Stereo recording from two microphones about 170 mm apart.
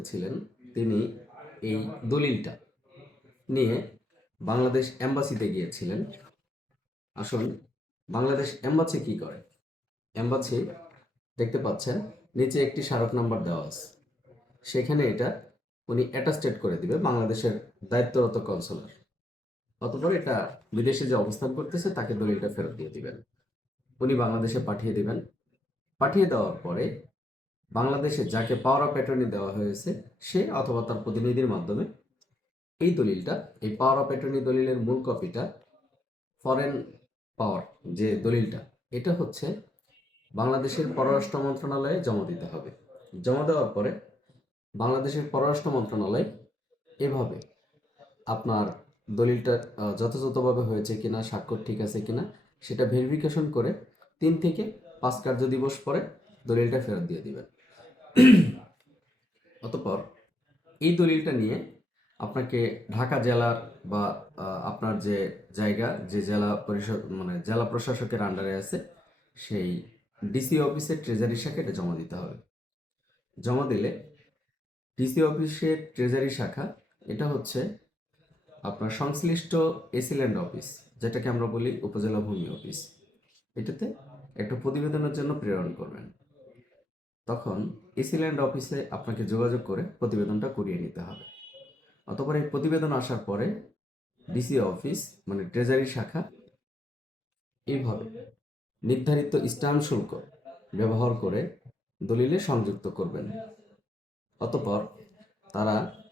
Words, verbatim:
ছিলেন তিনি এই দলিলটা নিয়ে বাংলাদেশ এম্বাসিতে গিয়েছিলেন। আসুন বাংলাদেশ এম্বাসি কি করে। এম্বাসি দেখতে পাচ্ছেন নিচে একটি স্মারক নাম্বার দেওয়া আছে, সেখানে এটা উনি অ্যাটাস্টেড করে দিবে বাংলাদেশের দায়িত্বরত কনসুলার। অতঃপর এটা বিদেশে যে অবস্থান করতেছে তাকে দলিলটা ফেরত দিয়ে দিবেন, উনি বাংলাদেশে পাঠিয়ে দিবেন। পাঠিয়ে দেওয়ার পরে বাংলাদেশে যাকে পাওয়ার অফ অ্যাটর্নি দেওয়া হয়েছে সে অথবা তার প্রতিনিধির মাধ্যমে এই দলিলটা, এই পাওয়ার অফ অ্যাটর্নি দলিলের মূল কপিটা, ফরেন পাওয়ার যে দলিলটা, এটা হচ্ছে বাংলাদেশের পররাষ্ট্র মন্ত্রণালয়ে জমা দিতে হবে। জমা দেওয়ার পরে বাংলাদেশের পররাষ্ট্র মন্ত্রণালয় এভাবে আপনার দলিলটা যথাযথভাবে হয়েছে কিনা, স্বাক্ষর ঠিক আছে কিনা সেটা ভেরিফিকেশন করে তিন থেকে পাঁচ কার্য দিবস পরে দলিলটা ফেরত দিয়ে দিবেন। অতঃপর এই দলিলটা নিয়ে আপনাকে ঢাকা জেলার বা আপনার যে জায়গা, যে জেলা পরিষদ মানে জেলা প্রশাসকের আন্ডারে আছে সেই ডিসি অফিসের ট্রেজারি শাখা এটা জমা দিতে হবে। জমা দিলে ডিসি অফিসের ট্রেজারি শাখা এটা হচ্ছে আপনার সংশ্লিষ্ট এসিল্যান্ড অফিস, যেটাকে আমরা বলি উপজেলা ভূমি অফিস, এটাতে একটা প্রতিবেদনের জন্য প্রেরণ করবেন। তখন এসিল্যান্ড অফিসে আপনাকে যোগাযোগ করে প্রতিবেদনটা করিয়ে নিতে হবে। অতঃপর এই প্রতিবেদন আসার পরে ডিসি অফিস মানে ট্রেজারি শাখা এইভাবে নির্ধারিত স্ট্যাম্প শুল্ক ব্যবহার করে দলিলে সংযুক্ত করবেন। অতঃপর তারা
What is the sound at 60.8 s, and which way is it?
Speech, 15° left (ahead or behind).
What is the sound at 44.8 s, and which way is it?
Speech, 20° left (ahead or behind).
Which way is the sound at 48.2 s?
20° left (ahead or behind).